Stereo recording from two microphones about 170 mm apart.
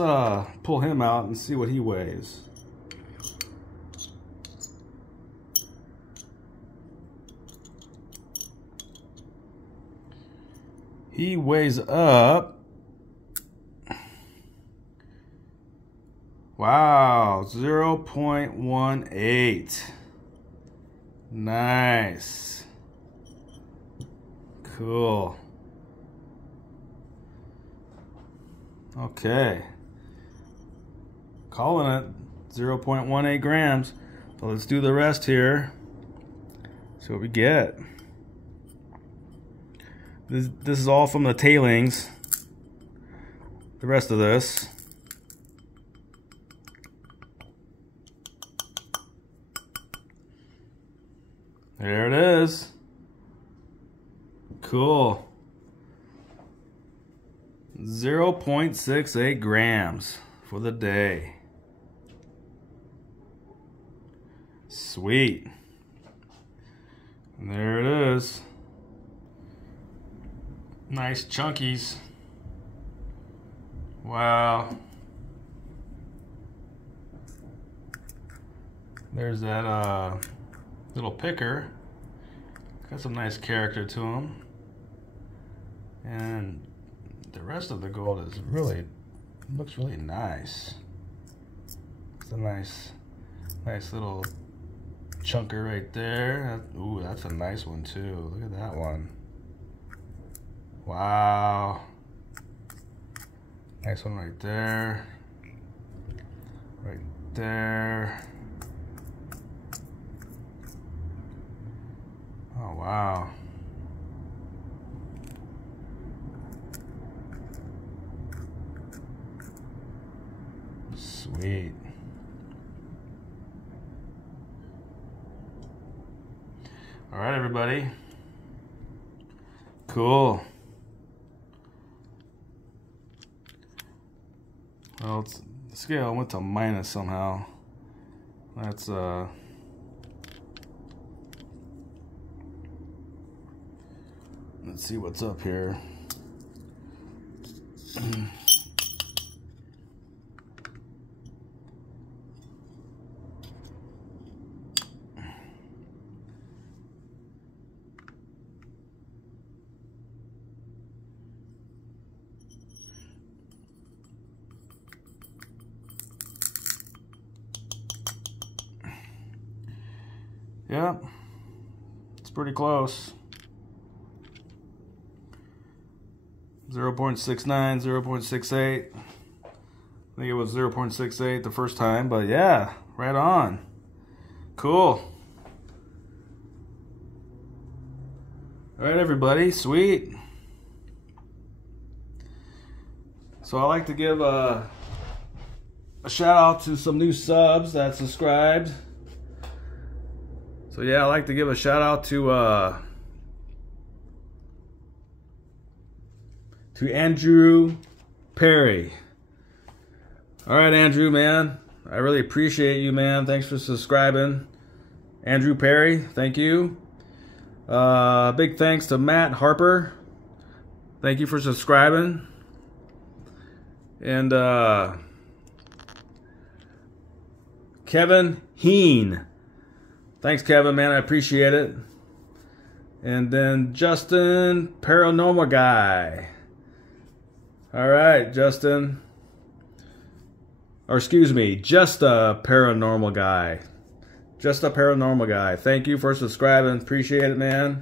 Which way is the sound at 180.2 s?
10° left (ahead or behind).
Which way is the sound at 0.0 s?
5° right (ahead or behind).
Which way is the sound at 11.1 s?
20° left (ahead or behind).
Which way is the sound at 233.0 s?
25° left (ahead or behind).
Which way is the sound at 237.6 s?
20° left (ahead or behind).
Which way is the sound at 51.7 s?
15° left (ahead or behind).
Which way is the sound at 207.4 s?
30° left (ahead or behind).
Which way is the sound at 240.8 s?
35° left (ahead or behind).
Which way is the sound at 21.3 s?
5° left (ahead or behind).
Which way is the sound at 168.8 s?
Centre (ahead or behind).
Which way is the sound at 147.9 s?
25° left (ahead or behind).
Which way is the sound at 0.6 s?
10° left (ahead or behind).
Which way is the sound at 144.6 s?
10° left (ahead or behind).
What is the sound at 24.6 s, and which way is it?
Speech, 10° left (ahead or behind).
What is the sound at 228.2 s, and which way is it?
A man's voice, 35° left (ahead or behind).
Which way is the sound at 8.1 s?
55° left (ahead or behind).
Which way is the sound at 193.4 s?
Centre (ahead or behind).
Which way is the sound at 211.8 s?
10° left (ahead or behind).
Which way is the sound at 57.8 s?
Centre (ahead or behind).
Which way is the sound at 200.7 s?
10° left (ahead or behind).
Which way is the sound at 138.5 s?
Centre (ahead or behind).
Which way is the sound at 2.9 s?
55° left (ahead or behind).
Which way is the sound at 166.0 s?
10° left (ahead or behind).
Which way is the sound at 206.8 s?
15° left (ahead or behind).